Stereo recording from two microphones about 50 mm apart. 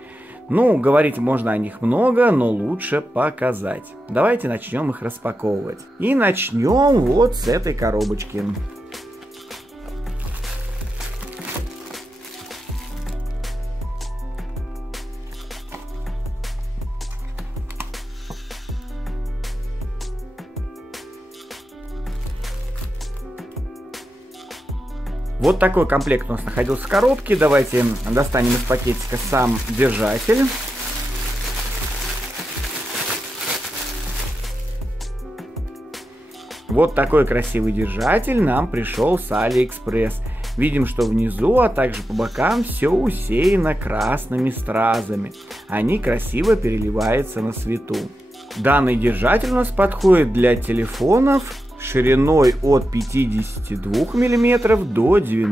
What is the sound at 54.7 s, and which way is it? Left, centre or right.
Speech, right.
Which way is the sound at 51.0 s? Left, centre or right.
Right.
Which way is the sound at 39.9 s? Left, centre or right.
Right.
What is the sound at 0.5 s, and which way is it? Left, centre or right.
Speech, right.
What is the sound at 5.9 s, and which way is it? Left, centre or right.
Speech, right.